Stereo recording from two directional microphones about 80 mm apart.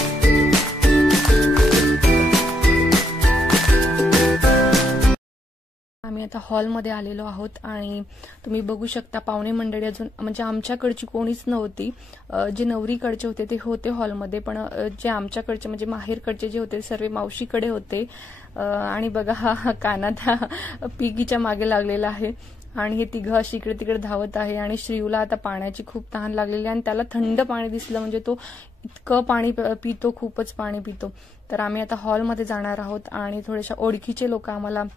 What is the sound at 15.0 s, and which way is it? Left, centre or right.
Speech, centre.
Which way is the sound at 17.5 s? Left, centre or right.
Centre.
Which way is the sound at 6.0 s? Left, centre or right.
Left.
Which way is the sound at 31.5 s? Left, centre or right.
Left.